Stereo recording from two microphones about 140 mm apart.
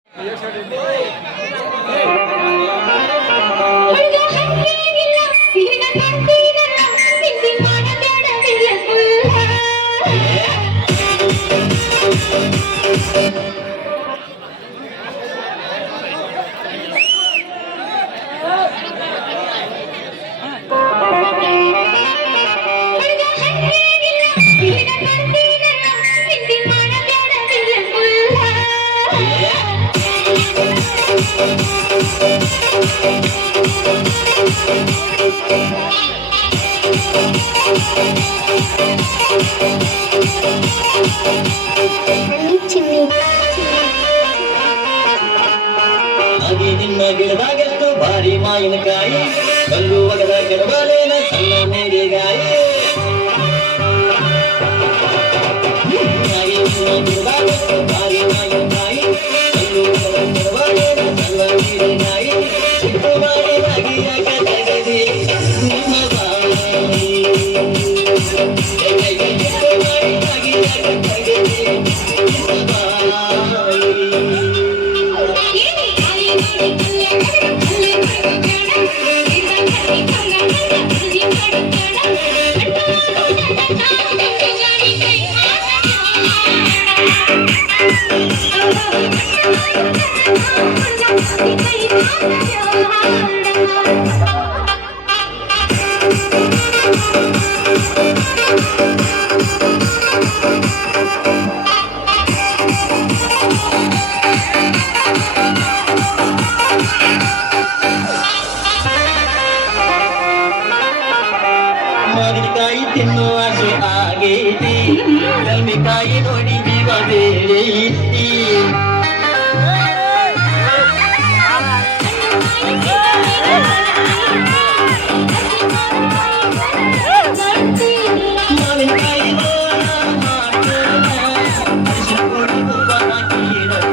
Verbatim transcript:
ನಿನ್ನ ಗಿಡದಾಗೆತ್ತು ಭಾರಿ ಮಾವಿನಕಾಯಿ ಕಲ್ಲು ಒಗದ ಕೆಡಬಲೇನ ಸಣ್ಣ ನೇರಿಗಾಯಿ ಗಿಡದಾಗೆತ್ತು ಭಾರಿ ಮಾವಿನಕಾಯಿ ಕಲ್ಲು ಒಗದ ಕೆಡಬಲೇನ ಸಣ್ಣ ನೇರಿಗಾಯಿ ಚಿಟ್ಟು ಮಾಡಿದಾಗಿ ಯಾಕ ಜಗದಿ ನಿಮ್ಮ ಬಾಯಿ ಚಿಟ್ಟು ಮಾಡಿದಾಗಿ ಯಾಕ ಜಗದಿ ನಿಮ್ಮ ಬಾಯಿ ಮಾವಿನಕಾಯಿ ತಿನ್ನೋ ಆಸೆ ಆಗೈತಿ ಕಲ್ಮಿಕಾಯಿ ನೋಡಿ ಜೀವ ಬೇಡೈತಿ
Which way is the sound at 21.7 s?
60° left (ahead or behind).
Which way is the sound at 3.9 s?
60° left (ahead or behind).